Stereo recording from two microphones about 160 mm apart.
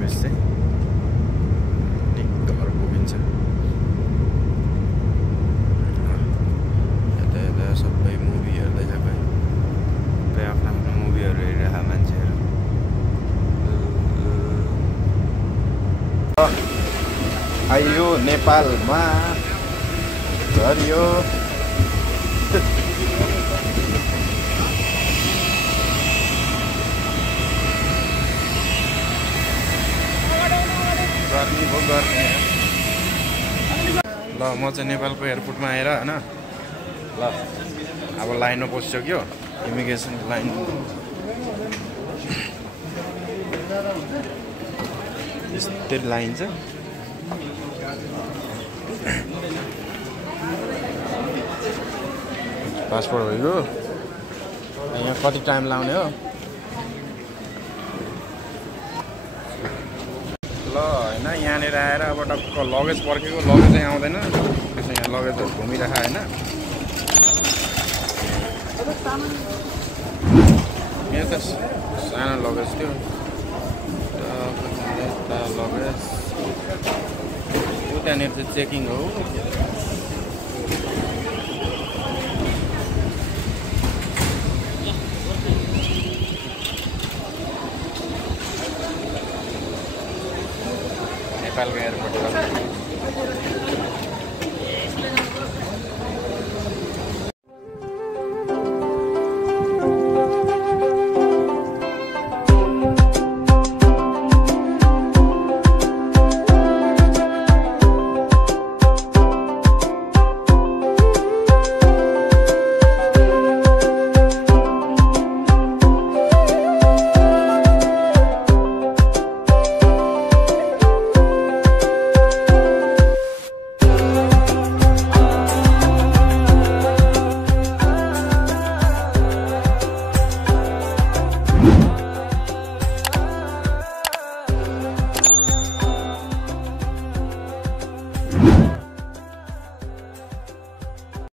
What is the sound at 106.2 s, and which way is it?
Music, centre (ahead or behind).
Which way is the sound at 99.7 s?
Centre (ahead or behind).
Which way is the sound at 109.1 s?
Centre (ahead or behind).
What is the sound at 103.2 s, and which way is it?
Music, centre (ahead or behind).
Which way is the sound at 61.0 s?
5° left (ahead or behind).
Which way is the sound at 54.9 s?
25° left (ahead or behind).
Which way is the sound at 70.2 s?
Centre (ahead or behind).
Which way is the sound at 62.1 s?
Centre (ahead or behind).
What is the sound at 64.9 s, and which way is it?
Vehicle, centre (ahead or behind).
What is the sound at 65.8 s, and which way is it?
Speech, centre (ahead or behind).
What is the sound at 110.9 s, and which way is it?
Music, centre (ahead or behind).